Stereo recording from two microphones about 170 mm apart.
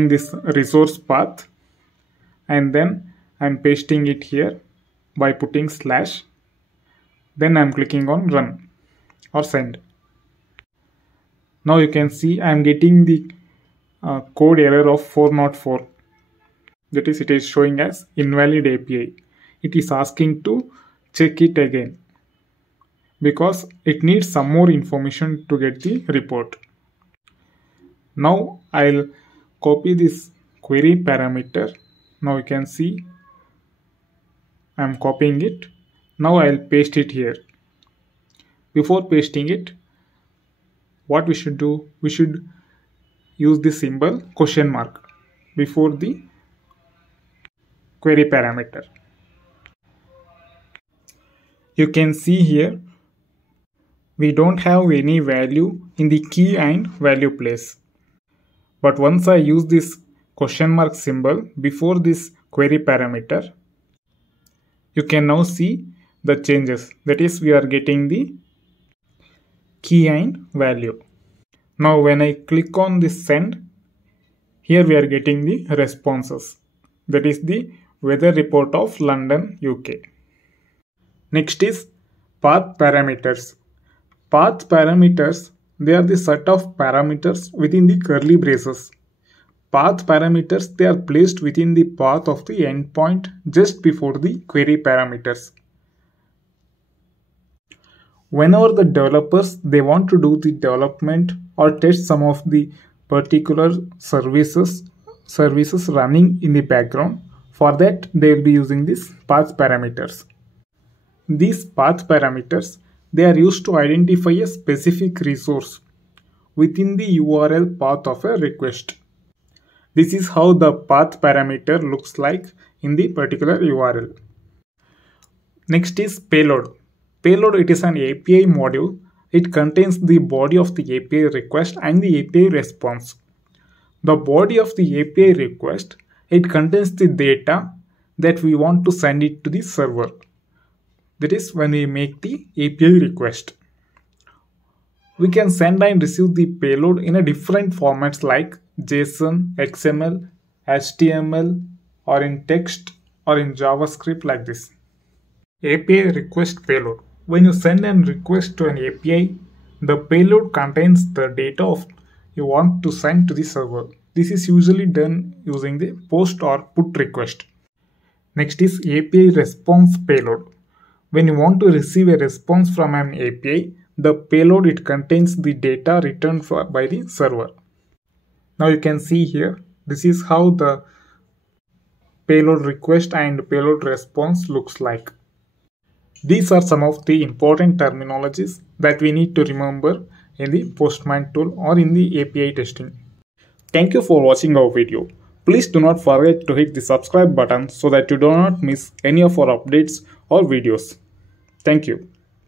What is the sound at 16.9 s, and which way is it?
Speech, 15° right (ahead or behind).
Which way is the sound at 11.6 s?
5° right (ahead or behind).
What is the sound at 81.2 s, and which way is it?
Speech, 5° right (ahead or behind).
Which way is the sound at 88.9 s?
5° right (ahead or behind).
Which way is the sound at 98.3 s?
15° right (ahead or behind).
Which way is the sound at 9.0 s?
5° right (ahead or behind).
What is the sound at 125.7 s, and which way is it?
Speech, centre (ahead or behind).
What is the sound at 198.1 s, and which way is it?
Speech, centre (ahead or behind).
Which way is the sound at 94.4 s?
10° right (ahead or behind).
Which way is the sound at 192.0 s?
15° right (ahead or behind).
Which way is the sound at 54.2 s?
Centre (ahead or behind).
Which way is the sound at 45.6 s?
Centre (ahead or behind).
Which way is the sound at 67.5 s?
Centre (ahead or behind).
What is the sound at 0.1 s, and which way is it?
Speech, 15° right (ahead or behind).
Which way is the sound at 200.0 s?
5° right (ahead or behind).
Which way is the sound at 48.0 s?
5° right (ahead or behind).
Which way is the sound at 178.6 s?
5° right (ahead or behind).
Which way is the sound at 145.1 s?
Centre (ahead or behind).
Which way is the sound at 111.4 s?
10° right (ahead or behind).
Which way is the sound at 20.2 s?
5° right (ahead or behind).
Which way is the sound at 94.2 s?
20° right (ahead or behind).